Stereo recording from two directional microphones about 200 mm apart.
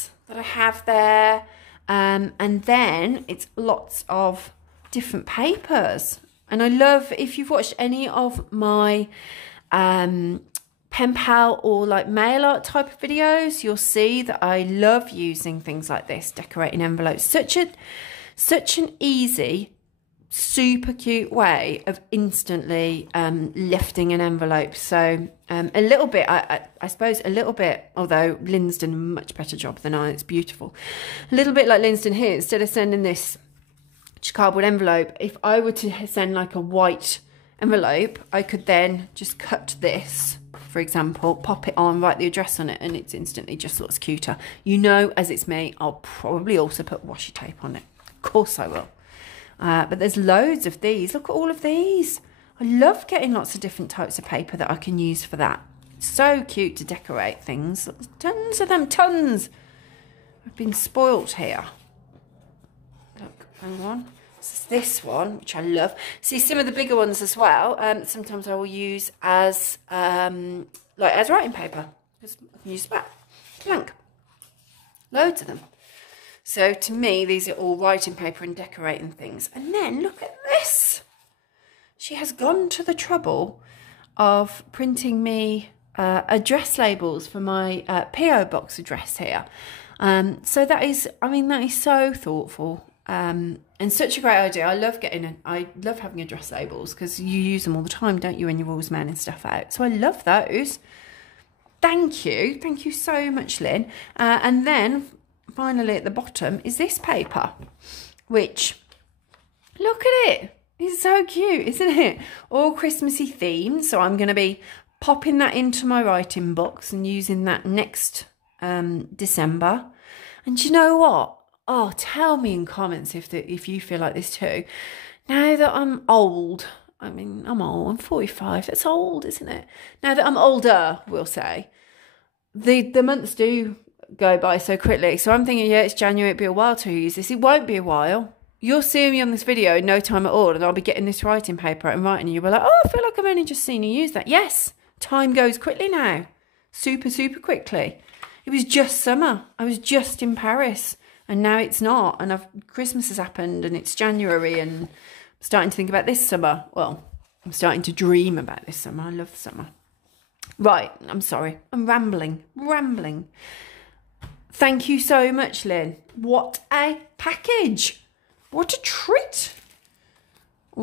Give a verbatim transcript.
that I have there. Um, and then it's lots of different papers. And I love, if you've watched any of my um, pen pal or like mail art type of videos, you'll see that I love using things like this, decorating envelopes. Such a, such an easy, super cute way of instantly um, lifting an envelope. So um, a little bit, I, I, I suppose a little bit, although Lynn's done a much better job than I, it's beautiful. A little bit like Lynn's done here, instead of sending this cardboard envelope, if I were to send like a white envelope, I could then just cut this, for example, pop it on, write the address on it, and it's instantly just looks cuter. You know, as it's me, I'll probably also put washi tape on it. Of course I will. Uh, but there's loads of these. Look at all of these. I love getting lots of different types of paper that I can use for that. So cute to decorate things. Tons of them, tons. I've been spoilt here. Look, hang on. This is this one, which I love. See, some of the bigger ones as well. Um, sometimes I will use as um, like as writing paper. Because I can use that. Blank. Loads of them. So to me, these are all writing paper and decorating things. And then look at this. She has gone to the trouble of printing me uh, address labels for my uh, P O box address here. Um, so that is, I mean, that is so thoughtful um, and such a great idea. I love getting, a, I love having address labels because you use them all the time, don't you, when you're always mailing stuff out. So I love those. Thank you. Thank you so much, Lynn. Uh, and then finally at the bottom is this paper, which, look at it, it's so cute, isn't it? All Christmassy themed. So I'm going to be popping that into my writing box and using that next um, December. And you know what? Oh, tell me in comments if the, if you feel like this too. Now that I'm old, I mean, I'm old, I'm forty-five, that's old, isn't it? Now that I'm older, we'll say, the, the months do go by so quickly. So I'm thinking, yeah, it's January, it'll be a while to use this. It won't be a while. You'll see me on this video in no time at all, and I'll be getting this writing paper and writing, and you'll be like, oh, I feel like I've only just seen you use that. Yes, time goes quickly now. Super, super quickly. It was just summer. I was just in Paris, and now it's not. And I've, Christmas has happened, and it's January, and I'm starting to think about this summer. Well, I'm starting to dream about this summer. I love the summer. Right, I'm sorry. I'm rambling, rambling. Thank you so much, Lynn. What a package. What a treat.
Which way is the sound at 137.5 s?
30° left (ahead or behind).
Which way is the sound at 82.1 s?
45° left (ahead or behind).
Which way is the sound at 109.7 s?
35° left (ahead or behind).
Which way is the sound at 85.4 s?
40° left (ahead or behind).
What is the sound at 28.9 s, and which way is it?
A woman's voice, 30° left (ahead or behind).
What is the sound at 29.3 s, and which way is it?
A woman's voice, 45° left (ahead or behind).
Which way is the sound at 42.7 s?
35° left (ahead or behind).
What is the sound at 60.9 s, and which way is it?
Speech, 40° left (ahead or behind).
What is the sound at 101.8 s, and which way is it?
A woman's voice, 50° left (ahead or behind).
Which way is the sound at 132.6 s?
45° left (ahead or behind).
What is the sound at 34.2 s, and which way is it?
A woman's voice, 50° left (ahead or behind).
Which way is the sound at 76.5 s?
45° left (ahead or behind).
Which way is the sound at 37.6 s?
50° left (ahead or behind).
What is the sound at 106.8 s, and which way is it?
A woman's voice, 40° left (ahead or behind).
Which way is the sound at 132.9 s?
20° left (ahead or behind).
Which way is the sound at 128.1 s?
50° left (ahead or behind).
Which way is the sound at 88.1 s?
40° left (ahead or behind).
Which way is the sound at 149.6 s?
35° left (ahead or behind).